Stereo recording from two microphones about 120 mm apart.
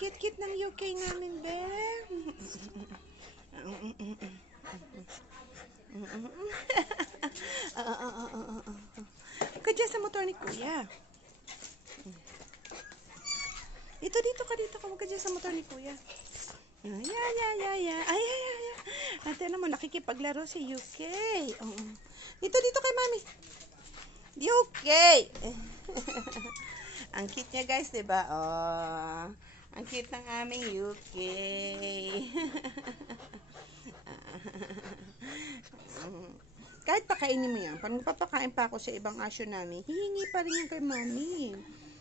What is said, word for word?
Kit-kit ng U K namin, be. Ka dyan sa motor ni Kuya. Dito, dito ka, dito ka. Huwag ka dyan sa motor ni Kuya. Ya, ya, ya, ya. Ay, ay, ay, ay. Ate naman, nakikipaglaro sa U K. Oh. Dito, dito kay Mami. U K. Ang cute niya, guys, diba? Oh. Ang cute ng aming U K. Kahit pakainin mo yan. Pag papakain pa ako sa ibang asyo namin, hihingi pa rin yan kay Mami.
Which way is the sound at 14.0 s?
35° right (ahead or behind).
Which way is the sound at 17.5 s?
45° right (ahead or behind).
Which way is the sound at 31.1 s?
35° right (ahead or behind).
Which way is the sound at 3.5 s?
45° right (ahead or behind).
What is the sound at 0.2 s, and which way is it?
Speech, 75° right (ahead or behind).